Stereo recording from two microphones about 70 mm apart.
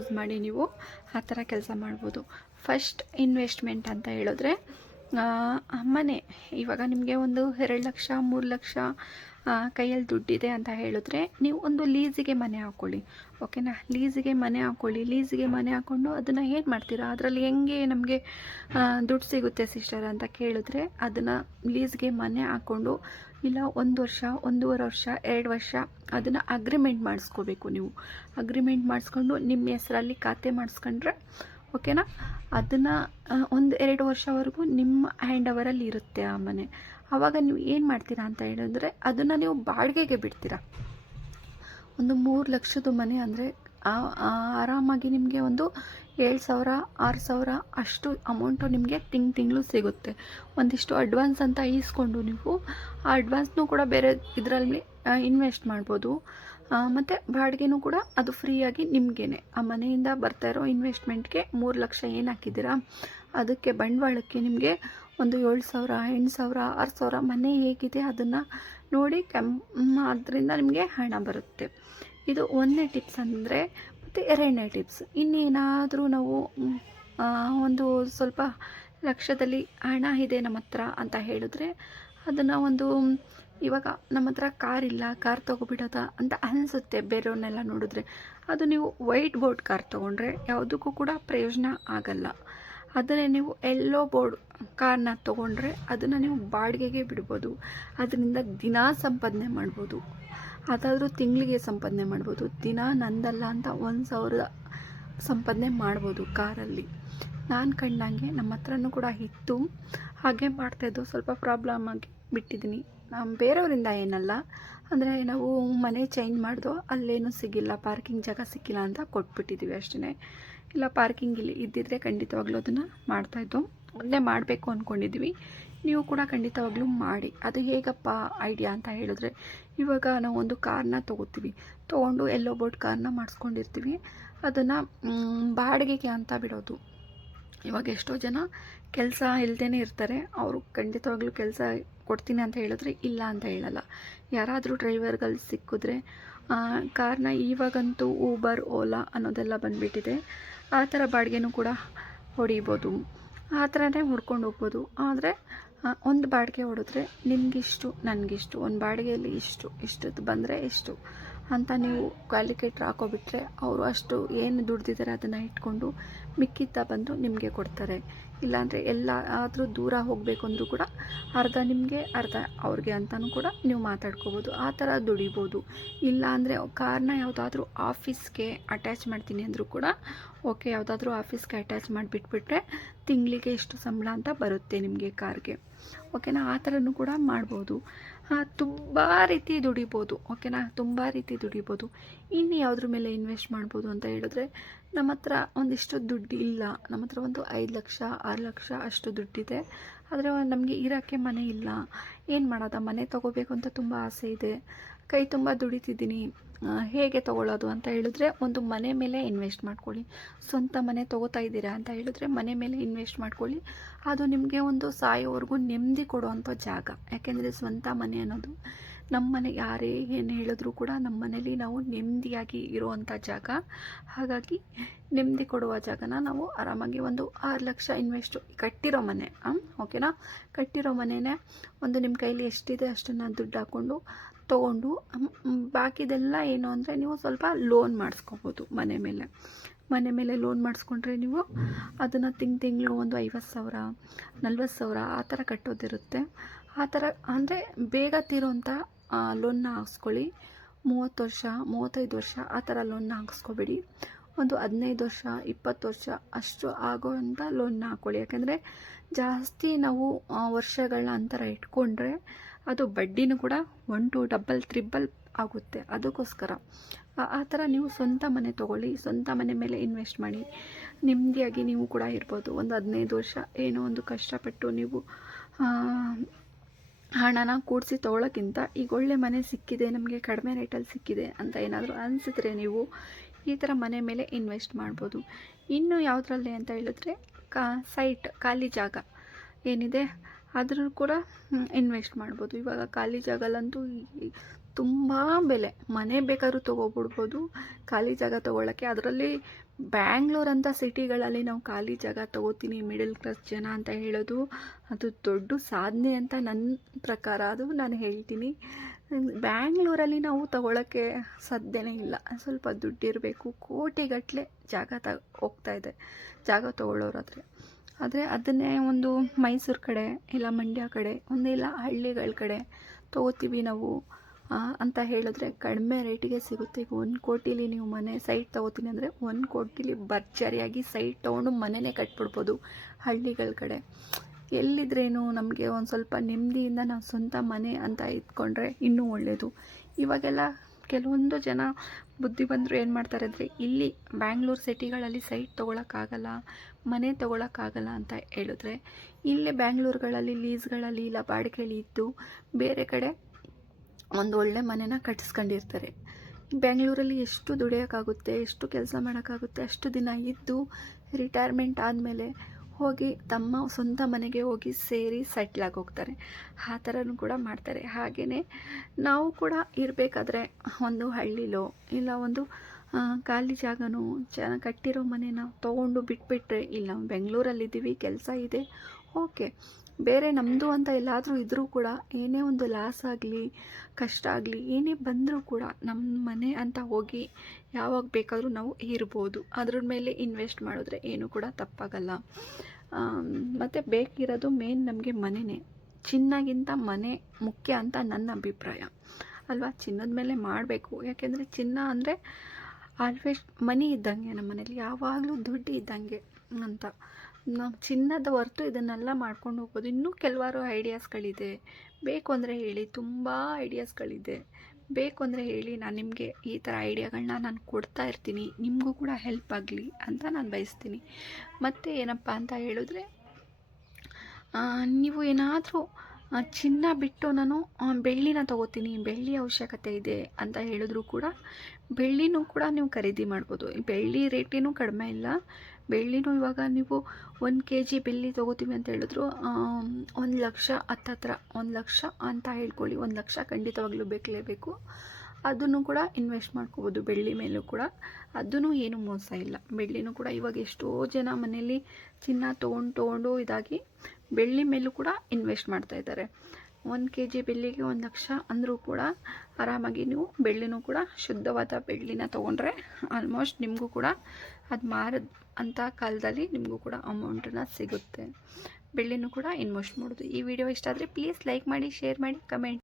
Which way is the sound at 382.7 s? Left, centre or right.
Right.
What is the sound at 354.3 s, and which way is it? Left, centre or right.
A woman's voice, right.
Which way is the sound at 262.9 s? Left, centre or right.
Centre.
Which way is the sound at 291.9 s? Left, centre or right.
Right.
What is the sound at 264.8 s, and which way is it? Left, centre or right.
Speech, right.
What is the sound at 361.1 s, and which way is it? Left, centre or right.
Speech, right.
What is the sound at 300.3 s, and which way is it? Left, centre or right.
A woman's voice, right.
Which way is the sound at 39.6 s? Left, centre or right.
Right.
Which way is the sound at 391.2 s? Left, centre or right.
Centre.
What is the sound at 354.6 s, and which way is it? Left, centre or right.
Speech, right.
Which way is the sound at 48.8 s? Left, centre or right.
Right.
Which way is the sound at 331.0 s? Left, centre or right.
Right.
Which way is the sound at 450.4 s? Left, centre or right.
Right.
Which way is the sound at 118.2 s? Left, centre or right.
Right.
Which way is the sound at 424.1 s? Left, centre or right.
Centre.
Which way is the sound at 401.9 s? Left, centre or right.
Right.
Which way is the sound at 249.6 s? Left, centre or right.
Right.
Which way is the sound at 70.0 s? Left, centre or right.
Right.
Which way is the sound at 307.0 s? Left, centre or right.
Right.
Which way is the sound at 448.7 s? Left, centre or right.
Centre.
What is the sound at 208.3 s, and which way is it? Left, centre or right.
A woman's voice, right.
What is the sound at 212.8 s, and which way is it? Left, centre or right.
Speech, right.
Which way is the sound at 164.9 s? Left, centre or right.
Right.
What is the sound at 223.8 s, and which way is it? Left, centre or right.
Speech, right.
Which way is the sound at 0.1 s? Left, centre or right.
Centre.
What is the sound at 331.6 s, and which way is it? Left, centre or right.
A woman's voice, right.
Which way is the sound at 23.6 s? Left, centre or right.
Right.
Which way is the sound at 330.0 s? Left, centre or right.
Right.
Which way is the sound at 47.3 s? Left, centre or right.
Right.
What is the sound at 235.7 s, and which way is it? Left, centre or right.
Speech, right.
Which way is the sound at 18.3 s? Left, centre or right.
Right.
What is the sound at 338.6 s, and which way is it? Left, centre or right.
A woman's voice, right.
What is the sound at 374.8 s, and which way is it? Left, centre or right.
A woman's voice, right.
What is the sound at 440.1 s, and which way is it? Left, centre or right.
A woman's voice, right.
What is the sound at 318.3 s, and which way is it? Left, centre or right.
A woman's voice, right.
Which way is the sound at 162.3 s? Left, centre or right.
Right.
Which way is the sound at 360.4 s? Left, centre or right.
Right.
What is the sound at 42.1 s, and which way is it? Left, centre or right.
A woman's voice, right.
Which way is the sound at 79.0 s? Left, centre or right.
Centre.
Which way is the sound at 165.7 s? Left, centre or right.
Centre.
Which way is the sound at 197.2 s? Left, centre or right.
Right.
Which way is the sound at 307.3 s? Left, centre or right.
Right.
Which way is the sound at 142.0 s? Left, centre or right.
Centre.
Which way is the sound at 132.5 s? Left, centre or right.
Right.